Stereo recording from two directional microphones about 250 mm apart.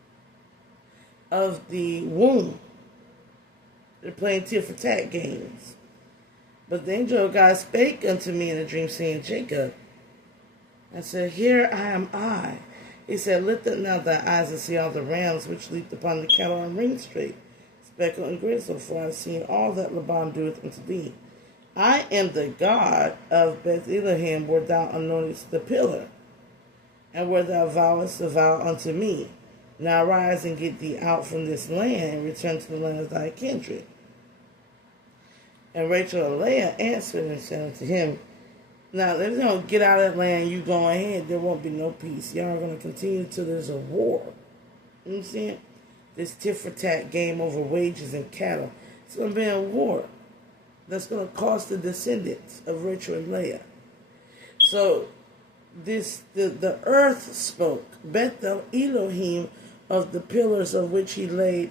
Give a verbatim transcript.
of the womb. They're playing tit for tat games. But the angel of God spake unto me in a dream, saying, Jacob. I said, Here I am I. He said, Lift up now thy eyes and see all the rams which leaped upon the cattle on ring straight, speckled and grizzled, for I have seen all that Laban doeth unto thee. I am the God of Bethlehem, where thou anointest the pillar, and where thou vowest a vow unto me. Now arise and get thee out from this land, and return to the land of thy kindred. And Rachel and Leah answered and said unto him, Now, if they don't get out of that land, you go ahead, there won't be no peace. Y'all are going to continue until there's a war. You know what I'm saying? This tit-for-tat game over wages and cattle. It's going to be a war that's going to cost the descendants of Rachel and Leah. So, this the, the earth spoke. Bethel Elohim of the pillars of which he laid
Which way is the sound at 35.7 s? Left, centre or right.
Right.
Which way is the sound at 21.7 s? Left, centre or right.
Right.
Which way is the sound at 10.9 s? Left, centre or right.
Right.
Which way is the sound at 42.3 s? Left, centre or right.
Right.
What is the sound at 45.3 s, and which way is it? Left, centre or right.
Speech, right.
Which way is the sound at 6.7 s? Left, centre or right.
Right.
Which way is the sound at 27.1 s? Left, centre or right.
Right.